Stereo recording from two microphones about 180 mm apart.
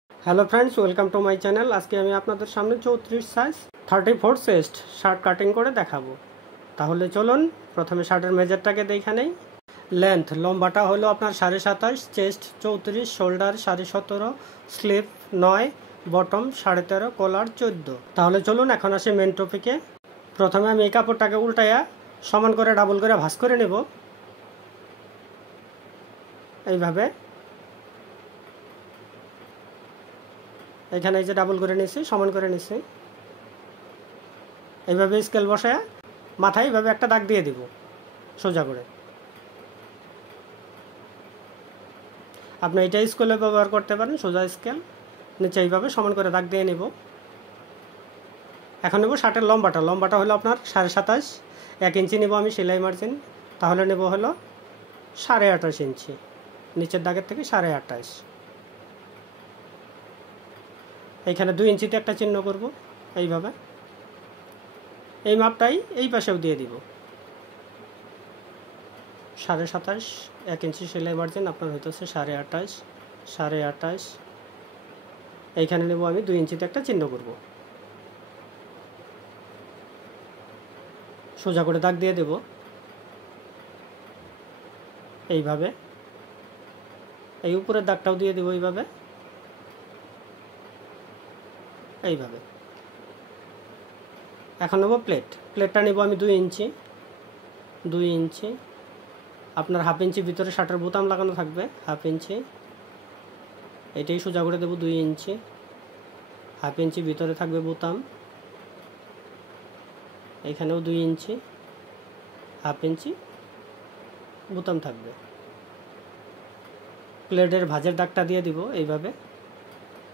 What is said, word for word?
Hello friends, welcome to my channel. आज के आमी आपनादेर सामने चौत्रिश size thirty four chest short cutting करे देखाबो। ताहले चलुन प्रथमे शार्टेर मेजारटाके देखে নেই। लेंथ लम्बाटा हलो आपनार साढ़े सत्ताईश, चेस्ट चौत्रिश, शोल्डार साढ़े सतरो, स्लीव नय, बटम साढ़े तेरो, कलार चौदह। ताहले चलुन एखन आसि मेन टपिके। प्रथमे आमी এই কাপড়টাকে উল্টায়া समान करे डाबल करे भाঁজ करे नेब। এইভাবে এখানে এই যে ডাবল করে নিয়েছি, সমান করে নিয়েছি। এইভাবে স্কেল বসায় মাথায় এইভাবে একটা দাগ দিয়ে দিব সোজা করে। আপনি এটা স্কেলে ব্যবহার করতে পারেন, সোজা স্কেল নিচে এইভাবে সমান করে দাগ দিয়ে নেব। এখন নেব শার্টের লম্বাটা। লম্বাটা হলো আপনার সাড়ে সাতাশ, এক ইঞ্চি নেব আমি সেলাই মার্জিন। তাহলে নেব হলো সাড়ে আঠাশ ইঞ্চি, নিচের দাগের থেকে সাড়ে আঠাশ। এইখানে দুই ইঞ্চিতে একটা চিহ্ন করব এইভাবে। এই মাপটাই এই পাশেও দিয়ে দিব। সাড়ে সাতাশ, এক ইঞ্চি সেলাই মার্জিন আপনার হইতেছে সাড়ে আঠাশ, সাড়ে আঠাশ। এইখানে নেব আমি দুই ইঞ্চিতে একটা চিহ্ন করব, সোজা করে দাগ দিয়ে দেব এইভাবে। এই উপরের দাগটাও দিয়ে দেব এইভাবে এইভাবে। এখন নেব প্লেট। প্লেটটা নেব আমি দুই ইঞ্চি, দুই ইঞ্চি। আপনার হাফ ইঞ্চি ভিতরে শার্টের বোতাম লাগানো থাকবে, হাফ ইঞ্চি। এটাই সোজা করে দেব দুই ইঞ্চি, হাফ ইঞ্চি ভিতরে থাকবে বোতাম। এখানেও দুই ইঞ্চি, হাফ ইঞ্চি বোতাম থাকবে। প্লেটের ভাঁজের দাগটা দিয়ে দিব এইভাবে।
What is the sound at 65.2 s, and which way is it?
Speech, 25° right (ahead or behind).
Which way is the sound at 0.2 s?
25° right (ahead or behind).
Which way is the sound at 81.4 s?
30° right (ahead or behind).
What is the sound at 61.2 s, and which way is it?
Speech, 25° right (ahead or behind).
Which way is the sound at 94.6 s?
30° right (ahead or behind).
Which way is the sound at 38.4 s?
25° right (ahead or behind).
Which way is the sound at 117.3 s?
30° right (ahead or behind).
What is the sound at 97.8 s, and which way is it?
Speech, 25° right (ahead or behind).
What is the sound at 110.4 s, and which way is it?
Speech, 30° right (ahead or behind).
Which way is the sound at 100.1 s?
30° right (ahead or behind).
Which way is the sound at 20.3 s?
20° right (ahead or behind).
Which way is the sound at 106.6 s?
30° right (ahead or behind).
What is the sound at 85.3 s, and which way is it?
Speech, 30° right (ahead or behind).